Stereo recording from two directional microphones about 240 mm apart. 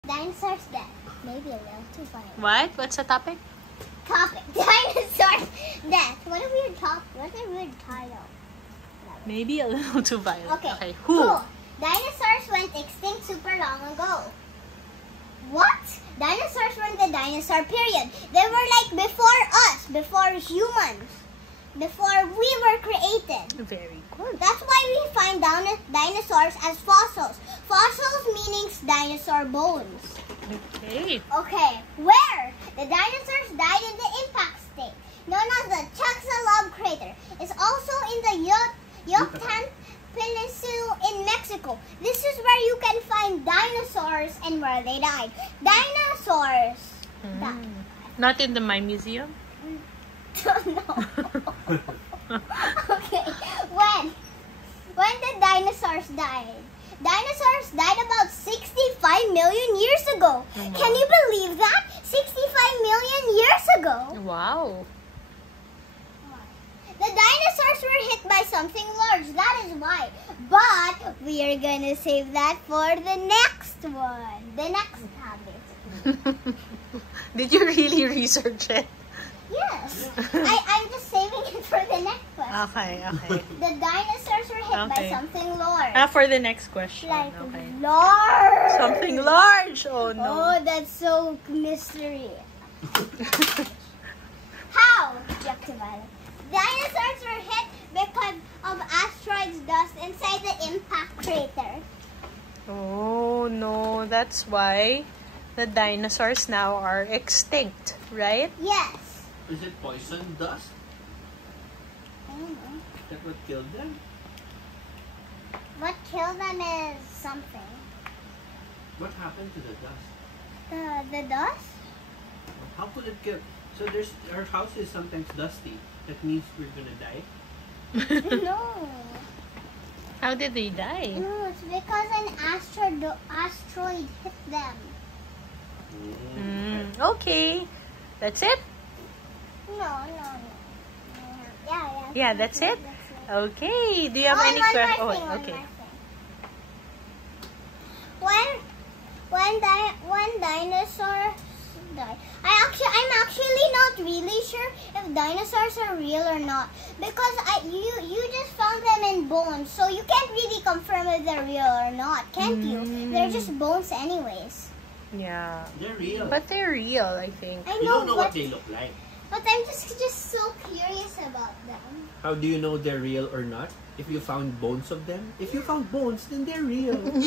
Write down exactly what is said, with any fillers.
Dinosaurs that maybe a little too funny. What? What's the topic? Topic. Dinosaurs death. What a weird top. What a weird title. Maybe a little too violent. Okay. Okay. Who? Who? Dinosaurs went extinct super long ago. What? Dinosaurs were in the dinosaur period. They were like before us, before humans, before we were created. Very good. That's why we find down dinosaurs as fossils. Fossils meaning dinosaur bones. Okay. Okay. Where? The dinosaurs died in the impact state, known as the Chicxulub crater. It's also in the Yucatan Peninsula in Mexico. This is where you can find dinosaurs and where they died. Dinosaurs mm. died. Not in the My Museum? No. Okay. When? When did dinosaurs die? Dinosaurs died about sixty-five million years ago. Mm. Can you believe that? sixty-five million years ago. Wow. The dinosaurs were hit by something large. That is why. But we are going to save that for the next one. The next habit. Did you really research it? Yes. I, I'm just saving it for the next question. Okay, okay. The dinosaurs were hit okay. by something large. Ah, for the next question. Like okay. large. Something large. Oh, no. Oh, that's so mystery. How? Dinosaurs were hit because of asteroids dust inside the impact crater. Oh no, that's why the dinosaurs now are extinct, right? Yes. Is it poison dust? I don't know. Is that what killed them? What killed them is something. What happened to the dust? The, the dust? How could it kill? So there's our house is sometimes dusty. That means we're gonna die? No. How did they die? No, it's because an asteroid asteroid hit them. Mm, okay. That's it? No, no, no. Yeah, yeah. Yeah, that's, that's, it? that's it? Okay. Do you have oh, any questions? Oh, okay. When when di when dinosaurs die. I actually, I'm actually not really sure if dinosaurs are real or not because I, you, you just found them in bones, so you can't really confirm if they're real or not, can't mm. you? They're just bones anyways. Yeah. They're real. But they're real, I think. I know, you don't know but, what they look like. But I'm just, just so curious about them. How do you know they're real or not? If you found bones of them? If you found bones, then they're real.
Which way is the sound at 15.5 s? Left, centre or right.
Left.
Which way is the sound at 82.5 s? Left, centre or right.
Centre.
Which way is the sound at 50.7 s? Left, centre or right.
Centre.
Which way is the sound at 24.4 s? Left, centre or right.
Left.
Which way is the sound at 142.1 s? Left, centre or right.
Centre.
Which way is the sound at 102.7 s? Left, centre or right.
Centre.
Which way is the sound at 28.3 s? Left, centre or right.
Left.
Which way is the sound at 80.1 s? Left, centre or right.
Centre.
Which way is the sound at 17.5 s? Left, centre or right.
Left.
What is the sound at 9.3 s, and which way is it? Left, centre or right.
A woman's voice, centre.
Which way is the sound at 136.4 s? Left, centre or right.
Centre.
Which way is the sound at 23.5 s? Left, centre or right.
Centre.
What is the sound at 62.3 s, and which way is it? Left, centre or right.
A child's voice, centre.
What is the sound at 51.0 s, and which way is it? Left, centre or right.
A child's voice, centre.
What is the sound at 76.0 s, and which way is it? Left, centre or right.
A woman's voice, centre.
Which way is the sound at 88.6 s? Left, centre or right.
Centre.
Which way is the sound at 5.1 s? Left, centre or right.
Left.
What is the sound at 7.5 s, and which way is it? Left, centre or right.
A woman's voice, centre.